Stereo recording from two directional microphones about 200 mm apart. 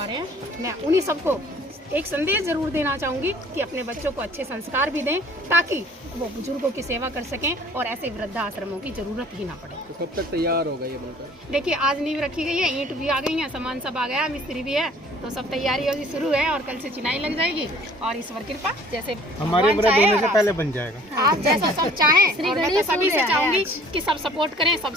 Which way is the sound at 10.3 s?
50° right (ahead or behind).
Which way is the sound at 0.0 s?
25° right (ahead or behind).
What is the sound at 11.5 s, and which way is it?
A woman's voice, 5° right (ahead or behind).